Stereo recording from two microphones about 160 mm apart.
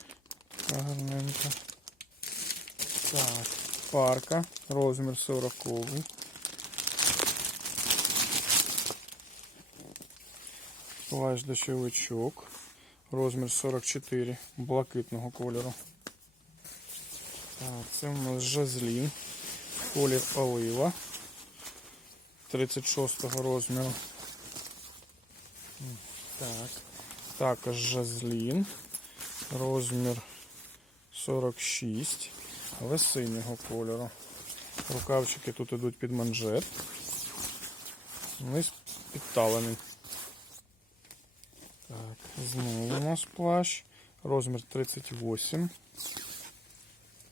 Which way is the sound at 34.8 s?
Centre (ahead or behind).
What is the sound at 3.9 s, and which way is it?
Speech, 15° left (ahead or behind).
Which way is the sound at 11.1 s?
10° right (ahead or behind).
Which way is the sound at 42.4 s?
10° left (ahead or behind).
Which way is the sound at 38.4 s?
10° left (ahead or behind).